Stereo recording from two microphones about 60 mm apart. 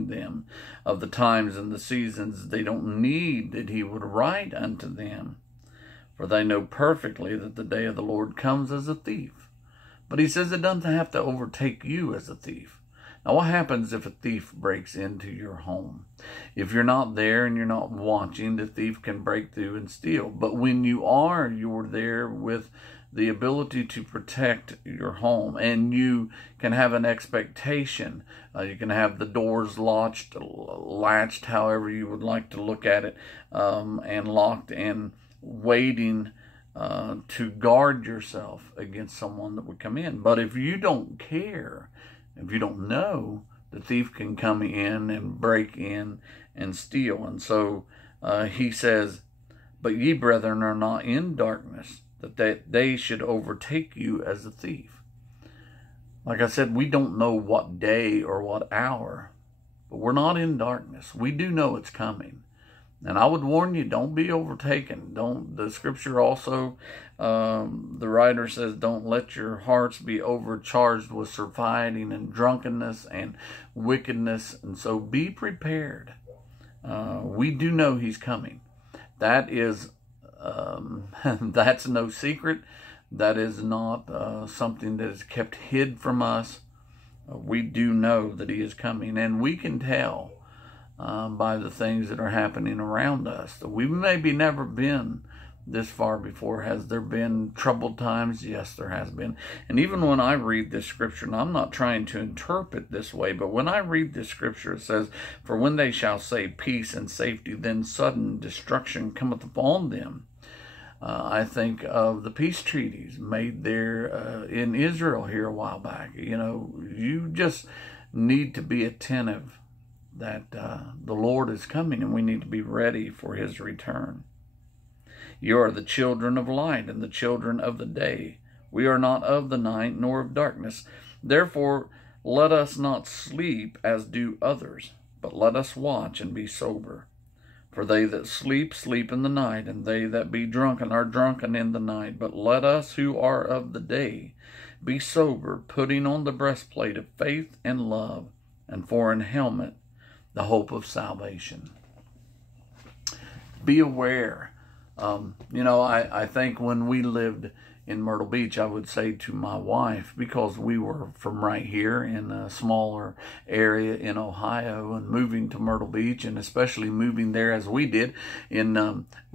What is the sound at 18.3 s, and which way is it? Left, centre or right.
Speech, centre.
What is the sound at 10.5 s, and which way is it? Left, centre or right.
Speech, right.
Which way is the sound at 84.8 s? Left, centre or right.
Right.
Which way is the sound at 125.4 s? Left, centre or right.
Right.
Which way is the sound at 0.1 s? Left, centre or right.
Right.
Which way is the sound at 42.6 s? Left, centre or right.
Right.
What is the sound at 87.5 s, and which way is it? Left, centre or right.
Speech, right.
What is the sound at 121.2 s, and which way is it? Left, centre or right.
Speech, right.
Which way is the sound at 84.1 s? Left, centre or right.
Right.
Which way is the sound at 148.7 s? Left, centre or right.
Right.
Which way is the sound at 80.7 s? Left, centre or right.
Right.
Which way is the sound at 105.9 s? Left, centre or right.
Right.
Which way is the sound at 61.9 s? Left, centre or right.
Right.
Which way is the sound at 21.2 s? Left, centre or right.
Right.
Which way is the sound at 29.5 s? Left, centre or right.
Centre.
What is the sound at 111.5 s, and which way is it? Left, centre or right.
Speech, centre.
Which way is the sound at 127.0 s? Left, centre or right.
Right.